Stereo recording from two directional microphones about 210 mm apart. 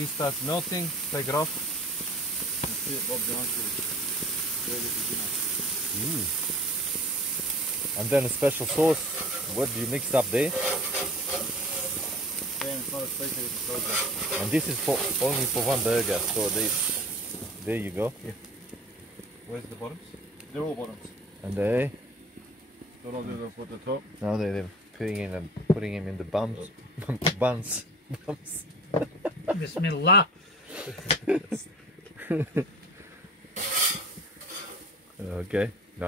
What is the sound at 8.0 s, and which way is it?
Speech, 10° right (ahead or behind).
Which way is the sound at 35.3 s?
5° right (ahead or behind).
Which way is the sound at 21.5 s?
10° right (ahead or behind).